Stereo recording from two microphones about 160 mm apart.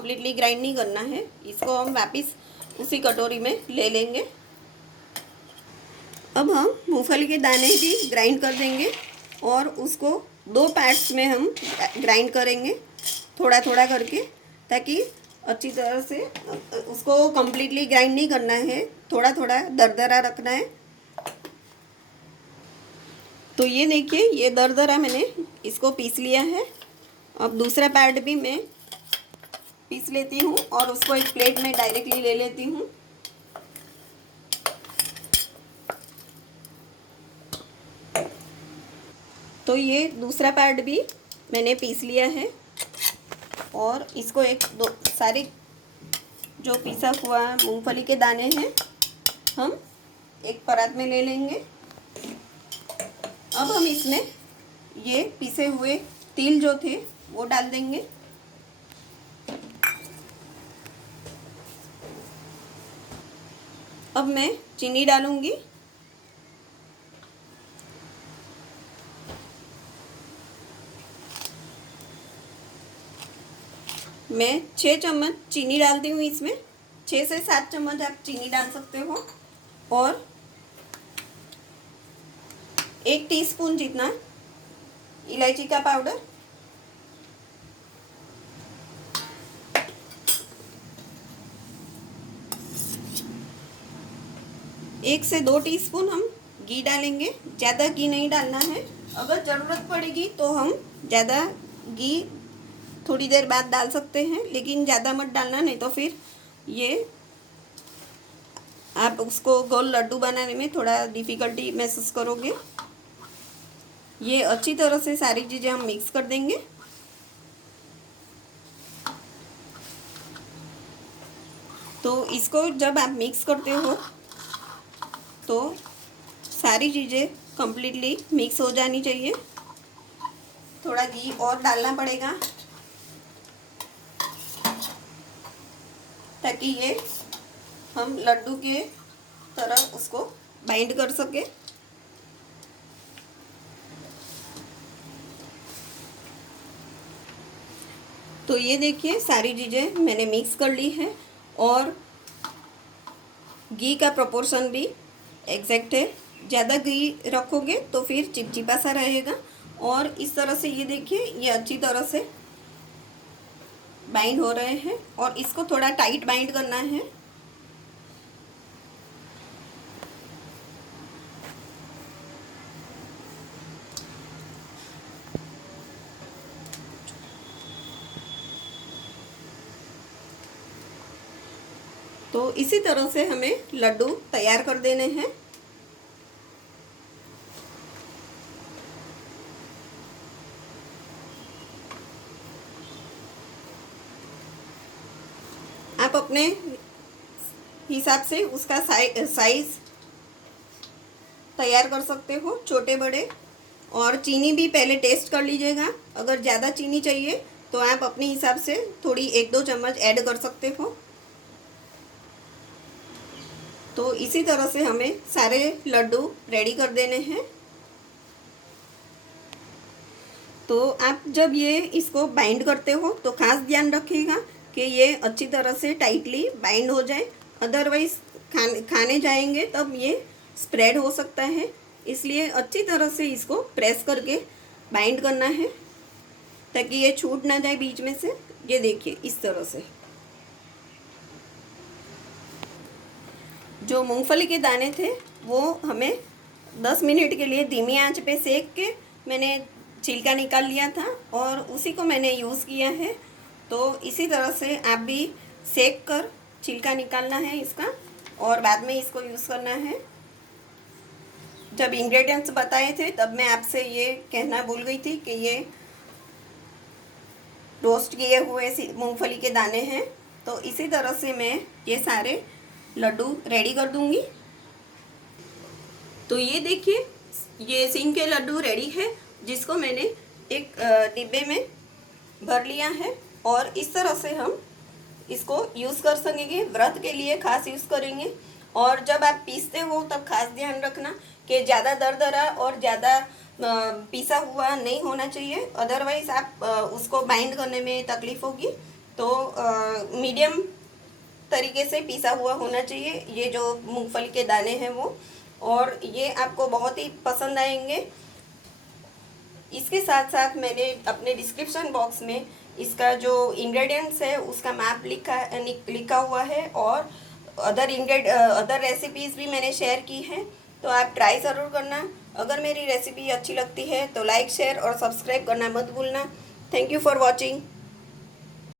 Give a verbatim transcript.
Completely grind नहीं करना है, इसको हम वापस उसी कटोरी में ले लेंगे। अब हम मूंगफली के दाने भी ग्राइंड कर देंगे और उसको दो पार्ट्स में हम ग्राइंड करेंगे थोड़ा थोड़ा करके, ताकि अच्छी तरह से उसको कम्प्लीटली ग्राइंड नहीं करना है, थोड़ा थोड़ा दरदरा रखना है। तो ये देखिए, ये दरदरा मैंने इसको पीस लिया है। अब दूसरा पार्ट भी मैं पीस लेती हूँ और उसको एक प्लेट में डायरेक्टली ले लेती हूँ। तो ये दूसरा पार्ट भी मैंने पीस लिया है और इसको एक दो सारे जो पीसा हुआ मूंगफली के दाने हैं हम एक परात में ले लेंगे। अब हम इसमें ये पीसे हुए तिल जो थे वो डाल देंगे। अब मैं चीनी डालूंगी। मैं छः चम्मच चीनी डालती हूँ इसमें, छः से सात चम्मच आप चीनी डाल सकते हो। और एक टीस्पून जितना इलायची का पाउडर, एक से दो टीस्पून हम घी डालेंगे। ज़्यादा घी नहीं डालना है, अगर ज़रूरत पड़ेगी तो हम ज़्यादा घी थोड़ी देर बाद डाल सकते हैं, लेकिन ज़्यादा मत डालना, नहीं तो फिर ये आप उसको गोल लड्डू बनाने में थोड़ा डिफ़िकल्टी महसूस करोगे। ये अच्छी तरह से सारी चीज़ें हम मिक्स कर देंगे। तो इसको जब आप मिक्स करते हो तो सारी चीज़ें कम्प्लीटली मिक्स हो जानी चाहिए। थोड़ा घी और डालना पड़ेगा ताकि ये हम लड्डू के तरह उसको बाइंड कर सके। तो ये देखिए, सारी चीज़ें मैंने मिक्स कर ली है और घी का प्रोपोर्शन भी एग्जैक्ट है। ज़्यादा घी रखोगे तो फिर चिपचिपा सा रहेगा। और इस तरह से ये देखिए, ये अच्छी तरह से बाइंड हो रहे हैं और इसको थोड़ा टाइट बाइंड करना है। तो इसी तरह से हमें लड्डू तैयार कर देने हैं। आप अपने हिसाब से उसका साइज तैयार कर सकते हो, छोटे बड़े। और चीनी भी पहले टेस्ट कर लीजिएगा, अगर ज़्यादा चीनी चाहिए तो आप अपने हिसाब से थोड़ी एक दो चम्मच ऐड कर सकते हो। तो इसी तरह से हमें सारे लड्डू रेडी कर देने हैं। तो आप जब ये इसको बाइंड करते हो तो खास ध्यान रखिएगा कि ये अच्छी तरह से टाइटली बाइंड हो जाए, अदरवाइज़ खाने खाने जाएंगे तब ये स्प्रेड हो सकता है। इसलिए अच्छी तरह से इसको प्रेस करके बाइंड करना है ताकि ये छूट ना जाए बीच में से। ये देखिए इस तरह से। जो मूंगफली के दाने थे वो हमें दस मिनट के लिए धीमी आंच पे सेक के मैंने छिलका निकाल लिया था और उसी को मैंने यूज़ किया है। तो इसी तरह से आप भी सेक कर छिलका निकालना है इसका और बाद में इसको यूज़ करना है। जब इंग्रेडिएंट्स बताए थे तब मैं आपसे ये कहना भूल गई थी कि ये रोस्ट किए हुए मूंगफली के दाने हैं। तो इसी तरह से मैं ये सारे लड्डू रेडी कर दूंगी। तो ये देखिए ये सींग के लड्डू रेडी है, जिसको मैंने एक डिब्बे में भर लिया है। और इस तरह से हम इसको यूज़ कर सकेंगे, व्रत के लिए खास यूज़ करेंगे। और जब आप पीसते हो तब खास ध्यान रखना कि ज़्यादा दरदरा और ज़्यादा पीसा हुआ नहीं होना चाहिए, अदरवाइज़ आप उसको बाइंड करने में तकलीफ़ होगी। तो मीडियम तरीके से पीसा हुआ होना चाहिए ये जो मूंगफली के दाने हैं वो, और ये आपको बहुत ही पसंद आएंगे। इसके साथ साथ मैंने अपने डिस्क्रिप्शन बॉक्स में इसका जो इंग्रेडिएंट्स है उसका मैप लिखा लिखा हुआ है और अदर इंग्रेड अदर रेसिपीज़ भी मैंने शेयर की हैं। तो आप ट्राई ज़रूर करना। अगर मेरी रेसिपी अच्छी लगती है तो लाइक शेयर और सब्सक्राइब करना मत भूलना। Thank you for watching.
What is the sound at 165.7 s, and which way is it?
Speech, 35° right (ahead or behind).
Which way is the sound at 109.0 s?
30° right (ahead or behind).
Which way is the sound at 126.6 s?
35° right (ahead or behind).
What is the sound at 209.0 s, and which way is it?
A woman's voice, 55° right (ahead or behind).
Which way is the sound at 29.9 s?
20° right (ahead or behind).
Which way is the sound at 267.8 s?
20° right (ahead or behind).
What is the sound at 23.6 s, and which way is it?
Speech, 40° right (ahead or behind).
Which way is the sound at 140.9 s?
35° right (ahead or behind).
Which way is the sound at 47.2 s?
20° right (ahead or behind).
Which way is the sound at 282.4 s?
Centre (ahead or behind).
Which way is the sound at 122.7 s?
35° right (ahead or behind).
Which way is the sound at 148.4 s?
35° right (ahead or behind).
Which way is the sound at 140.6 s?
40° right (ahead or behind).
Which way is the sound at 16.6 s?
50° right (ahead or behind).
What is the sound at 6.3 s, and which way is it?
A woman's voice, 50° right (ahead or behind).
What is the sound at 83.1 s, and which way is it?
A woman's voice, 35° right (ahead or behind).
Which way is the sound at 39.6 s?
35° right (ahead or behind).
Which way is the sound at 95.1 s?
35° right (ahead or behind).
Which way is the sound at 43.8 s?
20° right (ahead or behind).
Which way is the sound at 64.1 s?
30° right (ahead or behind).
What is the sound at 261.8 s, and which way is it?
A woman's voice, 25° right (ahead or behind).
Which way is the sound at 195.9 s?
45° right (ahead or behind).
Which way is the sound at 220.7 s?
35° right (ahead or behind).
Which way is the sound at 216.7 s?
40° right (ahead or behind).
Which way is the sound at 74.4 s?
35° right (ahead or behind).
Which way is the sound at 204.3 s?
55° right (ahead or behind).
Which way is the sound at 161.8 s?
35° right (ahead or behind).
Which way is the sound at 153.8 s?
30° right (ahead or behind).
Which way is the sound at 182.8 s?
40° right (ahead or behind).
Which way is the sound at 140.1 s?
25° right (ahead or behind).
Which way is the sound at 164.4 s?
35° right (ahead or behind).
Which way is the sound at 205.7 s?
40° right (ahead or behind).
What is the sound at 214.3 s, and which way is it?
A woman's voice, 35° right (ahead or behind).